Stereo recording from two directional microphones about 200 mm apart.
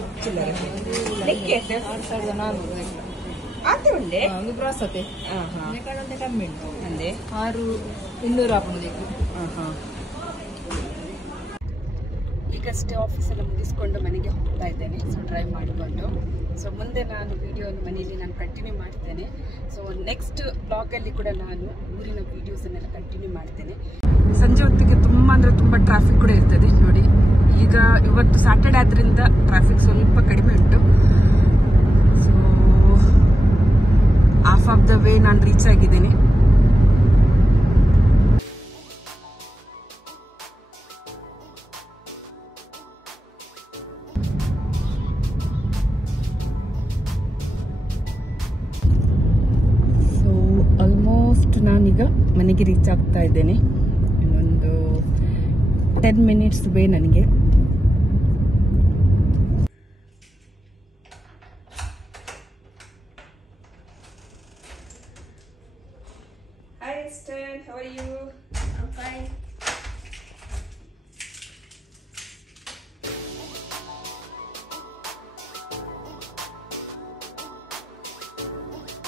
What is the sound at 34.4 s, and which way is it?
Speech, 15° right (ahead or behind).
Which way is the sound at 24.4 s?
10° right (ahead or behind).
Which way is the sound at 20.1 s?
20° right (ahead or behind).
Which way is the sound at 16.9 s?
20° right (ahead or behind).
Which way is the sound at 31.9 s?
10° right (ahead or behind).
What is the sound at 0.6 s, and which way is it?
A woman's voice, centre (ahead or behind).